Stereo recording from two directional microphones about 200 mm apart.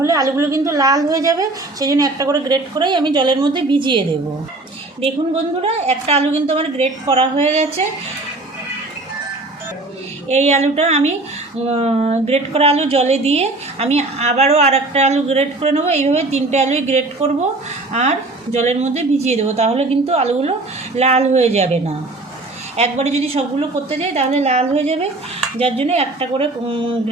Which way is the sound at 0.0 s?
15° right (ahead or behind).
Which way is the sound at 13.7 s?
30° right (ahead or behind).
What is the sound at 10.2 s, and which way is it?
A woman's voice, 35° right (ahead or behind).